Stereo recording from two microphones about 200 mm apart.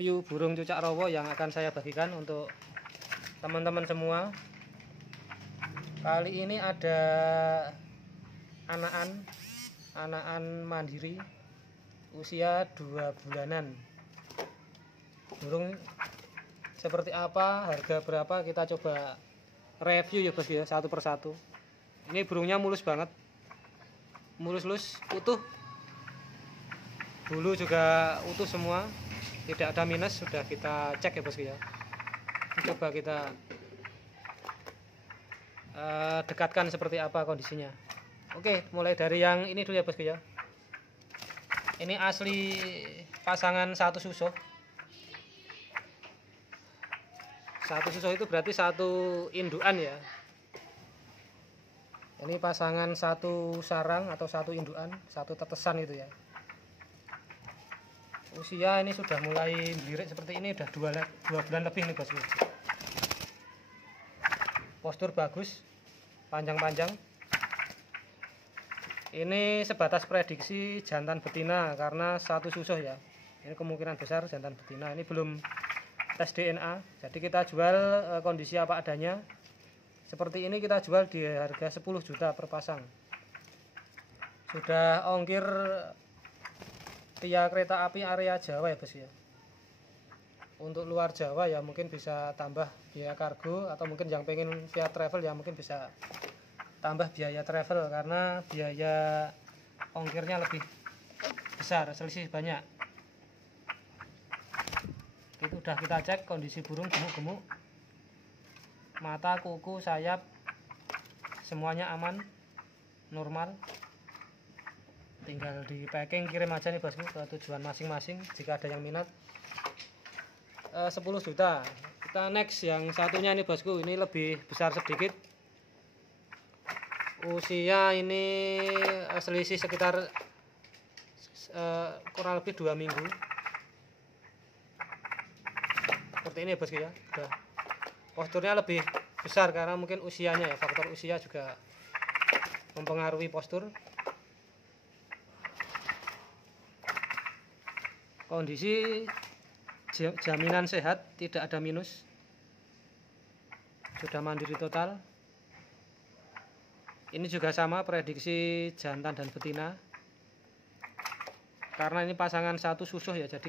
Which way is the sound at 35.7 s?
Centre (ahead or behind).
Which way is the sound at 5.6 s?
15° left (ahead or behind).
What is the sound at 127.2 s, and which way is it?
Speech, 5° right (ahead or behind).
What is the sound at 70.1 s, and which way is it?
Speech, 10° left (ahead or behind).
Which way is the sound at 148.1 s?
5° left (ahead or behind).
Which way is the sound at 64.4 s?
25° left (ahead or behind).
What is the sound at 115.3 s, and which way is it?
Speech, 10° left (ahead or behind).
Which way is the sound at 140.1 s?
5° left (ahead or behind).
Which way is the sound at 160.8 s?
5° right (ahead or behind).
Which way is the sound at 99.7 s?
5° left (ahead or behind).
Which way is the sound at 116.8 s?
5° left (ahead or behind).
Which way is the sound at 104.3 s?
15° left (ahead or behind).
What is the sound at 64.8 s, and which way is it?
Speech, 5° left (ahead or behind).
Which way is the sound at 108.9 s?
10° left (ahead or behind).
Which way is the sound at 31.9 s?
Centre (ahead or behind).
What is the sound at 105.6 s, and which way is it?
Speech, 10° left (ahead or behind).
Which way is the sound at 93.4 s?
20° left (ahead or behind).